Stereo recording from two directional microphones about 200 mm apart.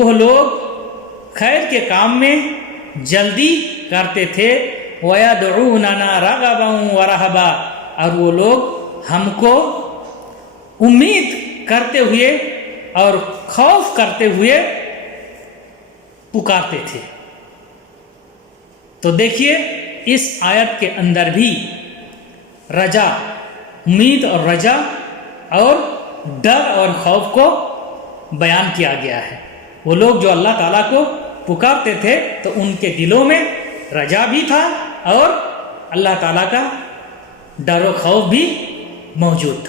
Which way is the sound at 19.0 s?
45° left (ahead or behind).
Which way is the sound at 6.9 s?
45° left (ahead or behind).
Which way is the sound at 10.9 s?
45° left (ahead or behind).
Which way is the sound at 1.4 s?
45° left (ahead or behind).